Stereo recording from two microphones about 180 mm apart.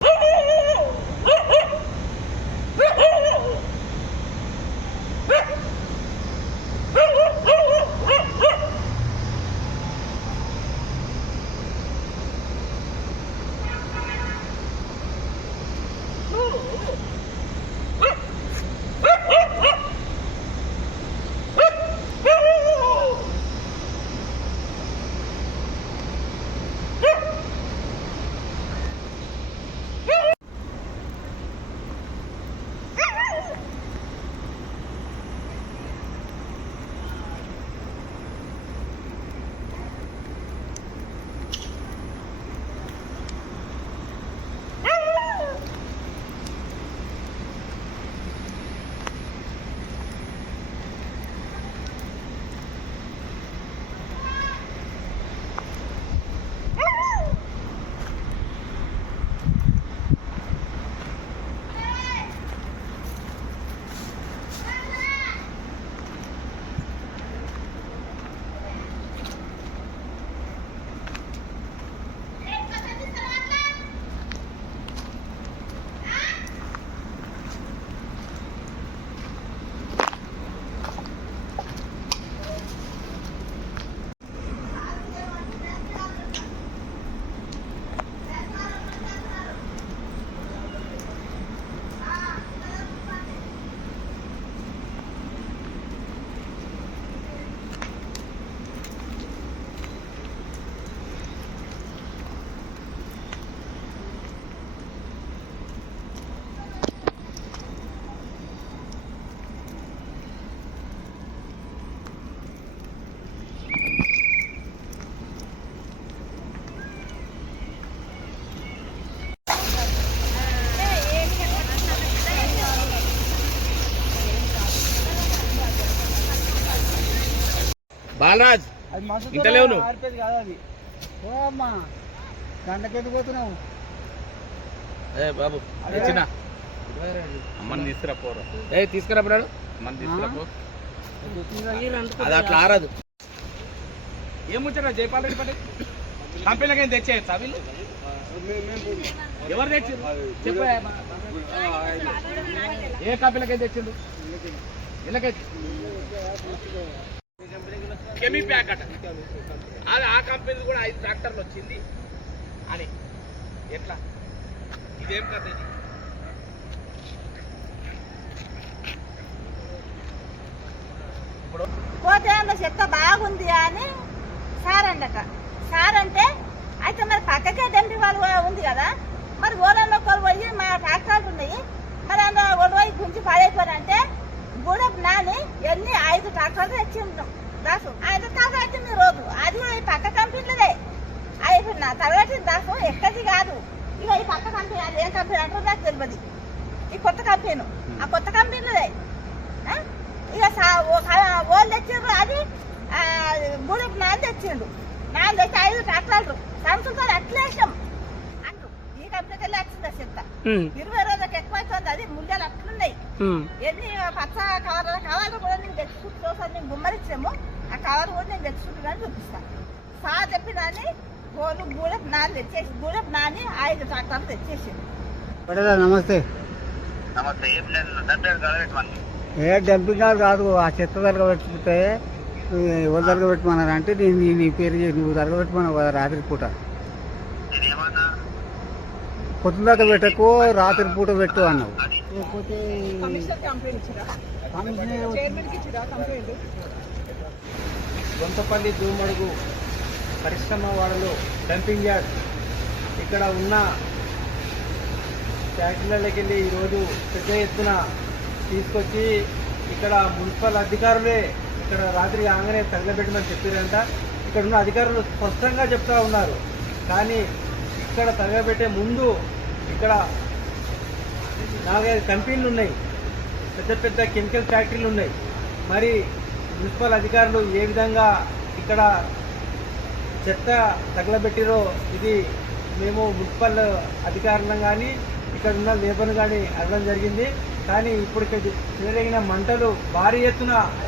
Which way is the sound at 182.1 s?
15° right (ahead or behind).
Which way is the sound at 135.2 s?
45° right (ahead or behind).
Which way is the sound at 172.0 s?
10° right (ahead or behind).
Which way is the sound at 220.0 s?
10° right (ahead or behind).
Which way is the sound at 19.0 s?
70° left (ahead or behind).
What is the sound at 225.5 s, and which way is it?
Speech, 5° right (ahead or behind).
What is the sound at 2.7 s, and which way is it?
Dog, 70° left (ahead or behind).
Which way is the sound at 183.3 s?
15° right (ahead or behind).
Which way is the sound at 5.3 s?
75° left (ahead or behind).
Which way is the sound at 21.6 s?
65° left (ahead or behind).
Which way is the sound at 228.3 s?
5° left (ahead or behind).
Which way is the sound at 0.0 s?
65° left (ahead or behind).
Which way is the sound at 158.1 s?
55° left (ahead or behind).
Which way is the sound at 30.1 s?
60° left (ahead or behind).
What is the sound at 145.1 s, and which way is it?
Speech, 50° right (ahead or behind).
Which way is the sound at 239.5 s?
10° left (ahead or behind).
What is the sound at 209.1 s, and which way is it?
Vehicle, 10° right (ahead or behind).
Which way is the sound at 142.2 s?
55° right (ahead or behind).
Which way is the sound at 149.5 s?
35° right (ahead or behind).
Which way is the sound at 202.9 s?
15° right (ahead or behind).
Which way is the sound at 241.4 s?
20° left (ahead or behind).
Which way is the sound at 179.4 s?
10° right (ahead or behind).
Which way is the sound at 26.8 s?
55° left (ahead or behind).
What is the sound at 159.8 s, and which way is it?
Speech, 70° left (ahead or behind).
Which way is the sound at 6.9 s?
70° left (ahead or behind).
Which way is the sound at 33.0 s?
20° left (ahead or behind).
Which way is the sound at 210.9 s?
10° right (ahead or behind).